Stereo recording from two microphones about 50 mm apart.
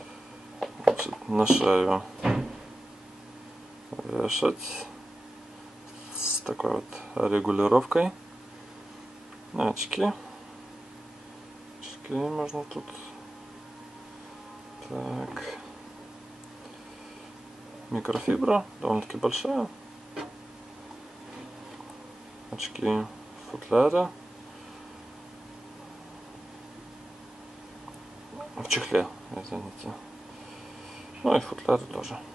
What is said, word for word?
Значит, на шею вешать с такой вот регулировкой. Очки. Очки можно тут. Так. Микрофибра, довольно-таки большая. Очки в футляре. В чехле, извините. Ну и футляр тоже.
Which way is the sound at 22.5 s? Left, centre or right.
Centre.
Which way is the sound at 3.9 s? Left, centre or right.
Centre.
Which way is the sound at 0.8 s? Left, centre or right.
Centre.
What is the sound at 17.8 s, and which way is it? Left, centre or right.
Speech, centre.